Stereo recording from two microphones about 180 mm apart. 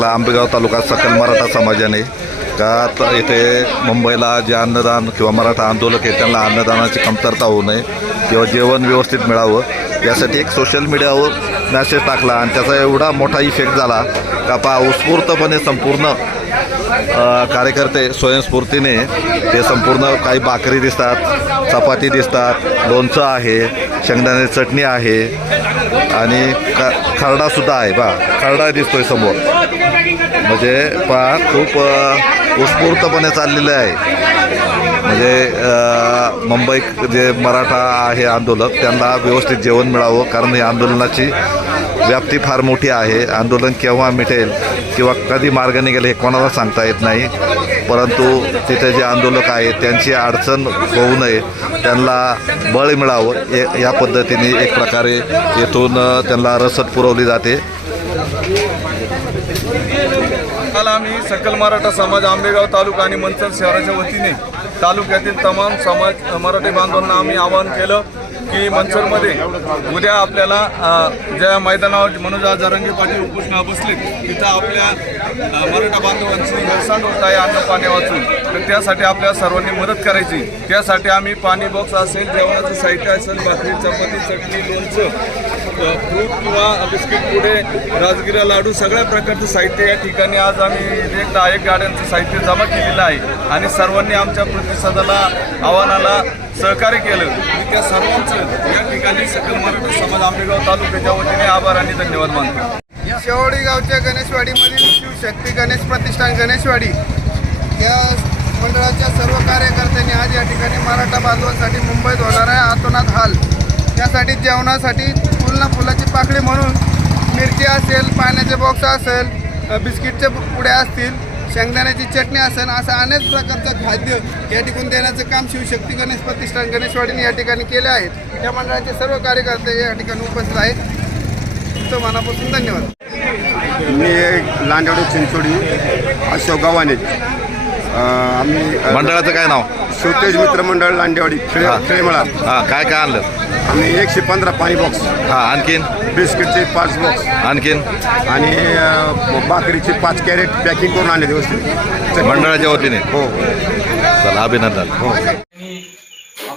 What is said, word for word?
आंबेगाव तालुका सकल मराठा समाजाने का इथे मुंबईला जे अन्नदान किंवा मराठा आंदोलक आहे त्यांना अन्नदानाची कमतरता होऊ नये किंवा जेवण व्यवस्थित मिळावं यासाठी एक सोशल मीडियावर मॅसेज टाकला आणि त्याचा एवढा मोठा इफेक्ट झाला का पा उत्स्फूर्तपणे संपूर्ण कार्यकर्ते स्वयंस्फूर्तीने ते संपूर्ण काही भाकरी दिसतात, चपाती दिसतात, लोणचं आहे, शेंगदाणे चटणी आहे आणि क खरडासुद्धा आहे बा खरडा दिसतोय समोर. म्हणजे पा खूप उत्स्फूर्तपणे चाललेलं आहे. म्हणजे मुंबई जे मराठा आहे आंदोलक त्यांना व्यवस्थित जेवण मिळावं कारण ही आंदोलनाची व्याप्ती फार मोठी आहे. आंदोलन केव्हा मिटेल किंवा कधी मार्ग निघेल हे कोणाला सांगता येत नाही, परंतु तिथे जे आंदोलक आहेत त्यांची अडचण होऊ नये, त्यांना बळ मिळावं या पद्धतीने एक प्रकारे येथून त्यांना रसद पुरवली जाते. काल आम्ही सकल मराठा समाज आंबेगाव तालुका आणि मंचर शहराच्या वतीने तालुक्यातील तमाम समाज मराठी बांधवांना आम्ही आवाहन केलं की मंचरमध्ये उद्या आपल्याला ज्या मैदानावर मनोज जरांगे पाटील उपोषणाला बसले तिथं आपल्या मराठा बांधवांची हेळसांड होत आहे अन्न पाणी वाचून, तर त्यासाठी आपल्या सर्वांनी मदत करायची. त्यासाठी आम्ही पाणी बॉक्स असेल, जेवणाचं साहित्य असेल, भाकरी चपाती चटणी लोणचं फ्रूट किंवा बिस्किट पुडे राजगिरा लाडू सगळ्या प्रकारचं साहित्य या ठिकाणी आज आम्ही एक दहा एक गाड्यांचं साहित्य जमा केलेलं आहे आणि सर्वांनी आमच्या प्रतिसादाला आव्हानाला सहकार्य केलं. मी त्या सर्वांचं या ठिकाणी सकल मराठा समाज आंबेगाव तालुक्याच्या वतीने आभार आणि धन्यवाद मानतो. शेवडी गावच्या गणेशवाडीमधील शिवशक्ती गणेश प्रतिष्ठान गणेशवाडी या मंडळाच्या सर्व कार्यकर्त्यांनी आज या ठिकाणी मराठा बांधवांसाठी मुंबईत होणार आहे आतोनात हाल, त्यासाठी जेवणासाठी फुलना फुलाची पाकळी म्हणून मिरची असेल, पाण्याचे बॉक्स असेल, बिस्किटचे पुड्या असतील, शेंगदाण्याची चटणी असेल, असं अनेक प्रकारचं खाद्य या ठिकाणी देण्याचं काम शिवशक्ती गणेश प्रतिष्ठान गणेशवाडीने या ठिकाणी केले आहेत. या मंडळाचे सर्व कार्यकर्ते या ठिकाणी उपस्थित आहेत. तुमचं मनापासून धन्यवाद. मी लांडवडी चिंचोडी अशोक गव्हाणे. आम्ही मंडळाचं काय नाव? शिवतेज मित्र मंडळ लांडेवाडी खेळे खेळेमळा. हां, काय काय आणलं? आम्ही एकशे पंधरा पाणी बॉक्स, हां, आणखीन बिस्किटचे पाच बॉक्स, आणखीन आणि भाकरीचे पाच कॅरेट पॅकिंग करून आणले व्यवस्थित मंडळाच्या वतीने. हो, चला अभिनंदन. हो.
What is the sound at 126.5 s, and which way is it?
Speech, 10° right (ahead or behind).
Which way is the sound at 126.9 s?
Centre (ahead or behind).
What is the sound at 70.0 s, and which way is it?
A man's voice, 10° left (ahead or behind).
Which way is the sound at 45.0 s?
15° left (ahead or behind).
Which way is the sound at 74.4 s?
30° right (ahead or behind).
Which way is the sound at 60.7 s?
10° right (ahead or behind).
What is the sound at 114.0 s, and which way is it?
Speech, centre (ahead or behind).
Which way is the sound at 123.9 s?
35° right (ahead or behind).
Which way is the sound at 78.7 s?
5° right (ahead or behind).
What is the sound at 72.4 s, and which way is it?
Speech, 20° right (ahead or behind).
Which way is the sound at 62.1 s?
5° left (ahead or behind).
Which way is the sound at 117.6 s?
10° right (ahead or behind).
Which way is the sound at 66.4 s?
15° left (ahead or behind).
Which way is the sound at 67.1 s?
15° left (ahead or behind).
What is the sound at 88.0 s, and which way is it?
Speech, 75° left (ahead or behind).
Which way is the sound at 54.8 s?
30° left (ahead or behind).